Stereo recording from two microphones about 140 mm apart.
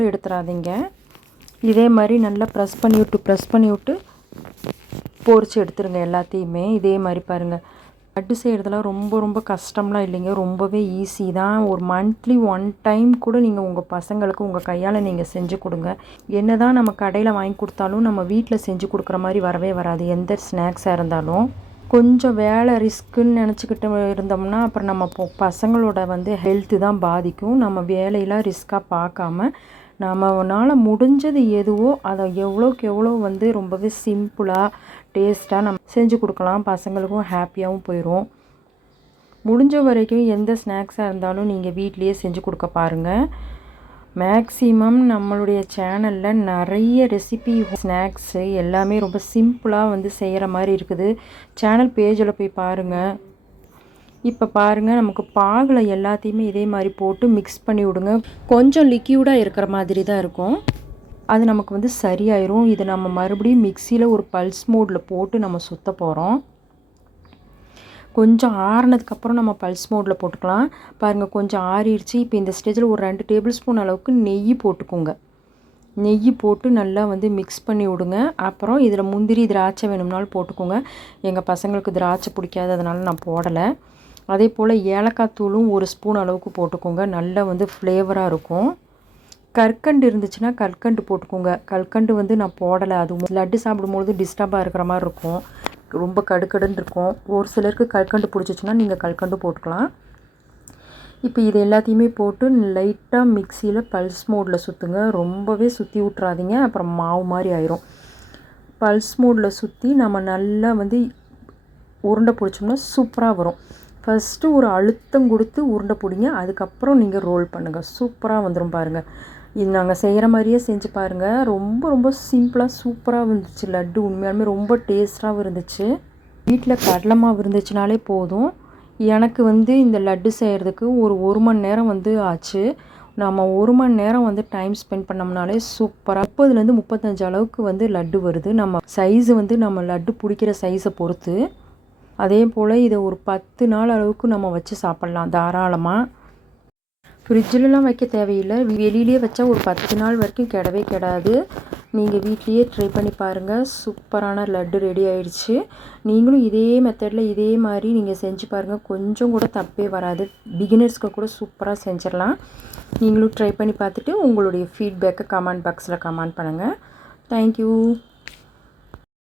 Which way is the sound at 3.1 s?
75° left (ahead or behind).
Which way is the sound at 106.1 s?
15° left (ahead or behind).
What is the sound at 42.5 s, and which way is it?
A woman's voice, 10° right (ahead or behind).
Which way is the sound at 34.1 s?
Centre (ahead or behind).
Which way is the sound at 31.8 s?
25° right (ahead or behind).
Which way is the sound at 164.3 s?
10° left (ahead or behind).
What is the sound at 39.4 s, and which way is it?
A woman's voice, 10° right (ahead or behind).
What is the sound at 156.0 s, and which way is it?
A woman's voice, 10° left (ahead or behind).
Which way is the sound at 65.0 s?
20° right (ahead or behind).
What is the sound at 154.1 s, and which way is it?
A woman's voice, 10° left (ahead or behind).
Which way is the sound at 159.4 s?
15° left (ahead or behind).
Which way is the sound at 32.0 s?
5° right (ahead or behind).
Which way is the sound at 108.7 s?
15° left (ahead or behind).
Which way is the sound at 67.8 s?
Centre (ahead or behind).